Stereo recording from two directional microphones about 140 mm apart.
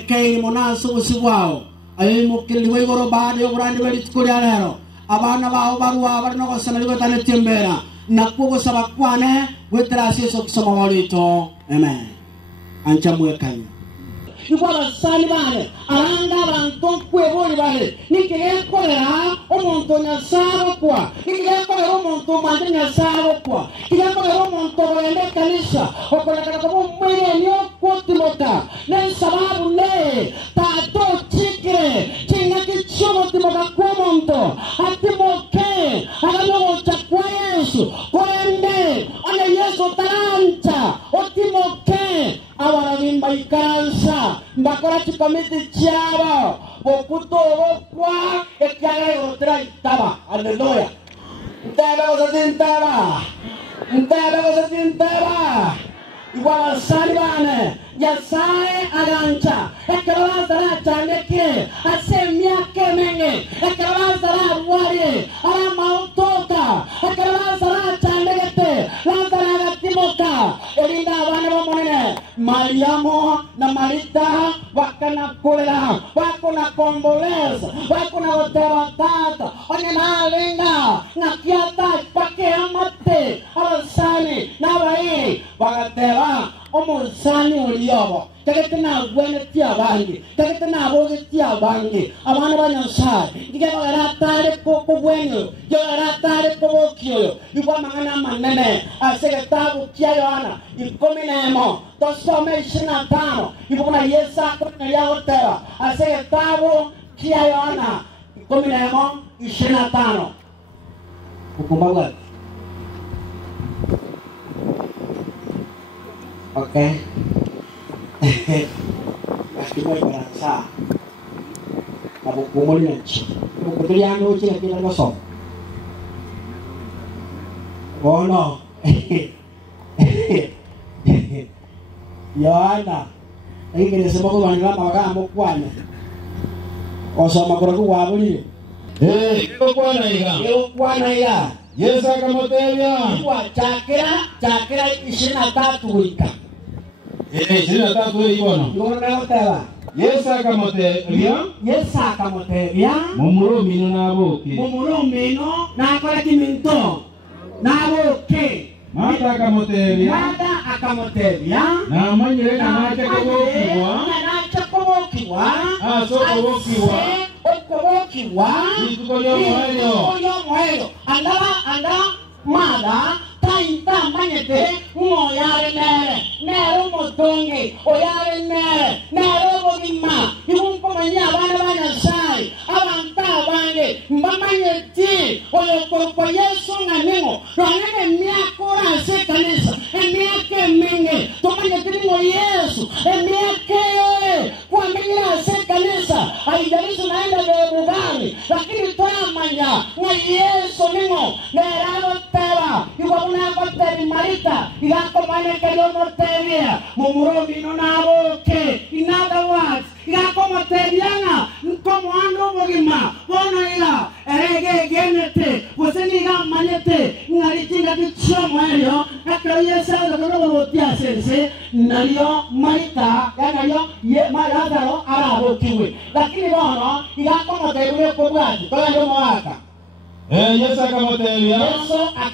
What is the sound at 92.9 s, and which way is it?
Speech, 35° right (ahead or behind).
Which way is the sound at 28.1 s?
40° right (ahead or behind).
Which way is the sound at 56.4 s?
35° right (ahead or behind).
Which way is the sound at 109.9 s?
40° right (ahead or behind).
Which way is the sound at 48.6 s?
45° right (ahead or behind).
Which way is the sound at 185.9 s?
35° right (ahead or behind).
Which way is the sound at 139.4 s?
35° right (ahead or behind).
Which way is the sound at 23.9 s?
40° right (ahead or behind).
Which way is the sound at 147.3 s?
35° right (ahead or behind).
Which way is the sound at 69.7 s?
35° right (ahead or behind).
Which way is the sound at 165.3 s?
35° right (ahead or behind).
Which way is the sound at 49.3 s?
40° right (ahead or behind).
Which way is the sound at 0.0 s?
35° right (ahead or behind).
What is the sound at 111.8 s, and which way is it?
Speech, 35° right (ahead or behind).